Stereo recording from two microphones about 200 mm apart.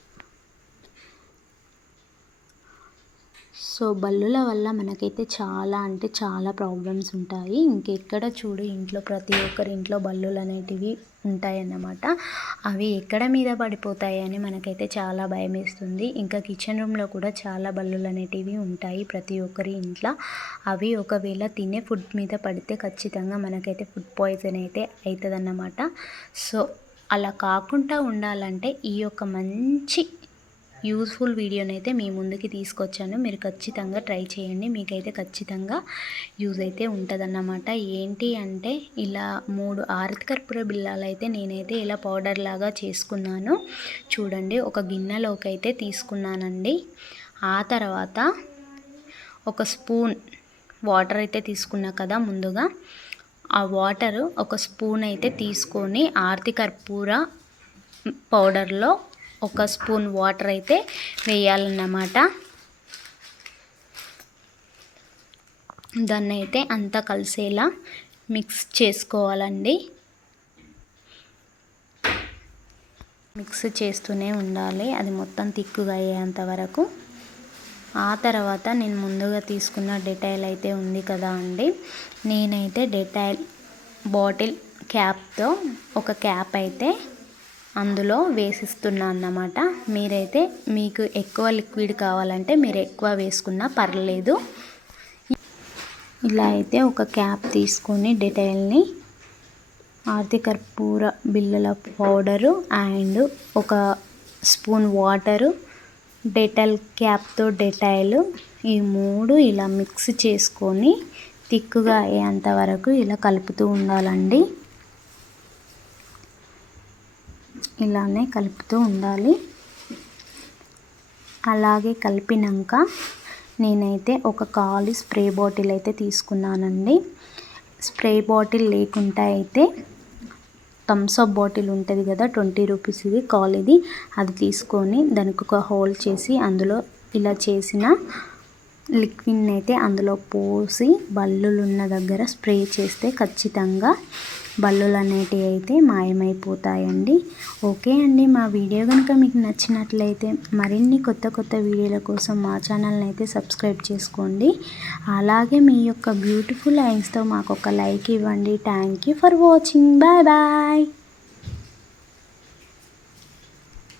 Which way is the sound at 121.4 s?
5° left (ahead or behind).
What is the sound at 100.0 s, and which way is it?
A woman's voice, 10° left (ahead or behind).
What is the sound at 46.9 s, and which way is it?
Speech, 5° right (ahead or behind).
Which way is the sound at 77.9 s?
10° left (ahead or behind).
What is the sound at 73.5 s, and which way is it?
A woman's voice, 5° left (ahead or behind).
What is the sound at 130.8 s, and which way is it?
Speech, 5° left (ahead or behind).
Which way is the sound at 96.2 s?
10° left (ahead or behind).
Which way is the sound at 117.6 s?
10° left (ahead or behind).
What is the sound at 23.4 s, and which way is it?
Speech, 5° left (ahead or behind).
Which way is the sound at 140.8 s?
5° left (ahead or behind).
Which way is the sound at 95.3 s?
5° left (ahead or behind).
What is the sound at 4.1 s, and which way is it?
Speech, centre (ahead or behind).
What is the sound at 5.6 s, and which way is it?
Speech, 5° right (ahead or behind).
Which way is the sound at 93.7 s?
5° left (ahead or behind).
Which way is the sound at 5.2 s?
25° right (ahead or behind).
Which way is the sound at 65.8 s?
Centre (ahead or behind).